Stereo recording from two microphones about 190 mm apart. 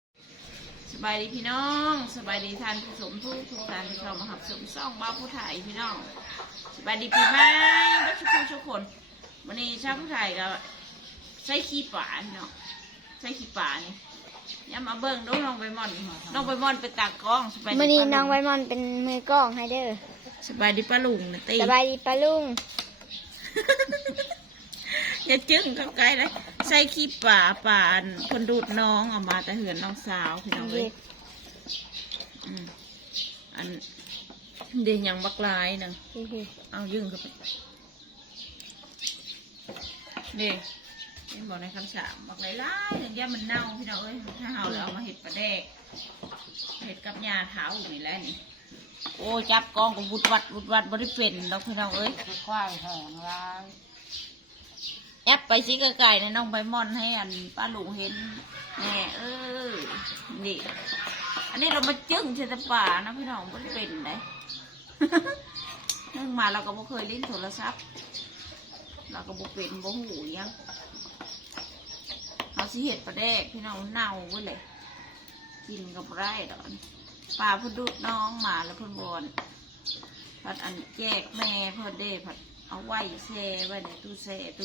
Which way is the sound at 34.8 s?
60° right (ahead or behind).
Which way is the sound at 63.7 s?
10° right (ahead or behind).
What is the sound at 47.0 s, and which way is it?
Speech, 65° right (ahead or behind).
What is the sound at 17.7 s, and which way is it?
Speech, 15° right (ahead or behind).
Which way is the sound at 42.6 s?
70° right (ahead or behind).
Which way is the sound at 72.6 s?
15° right (ahead or behind).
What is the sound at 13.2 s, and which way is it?
A woman's voice, 5° right (ahead or behind).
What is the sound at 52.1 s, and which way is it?
Speech, centre (ahead or behind).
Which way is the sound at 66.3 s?
10° right (ahead or behind).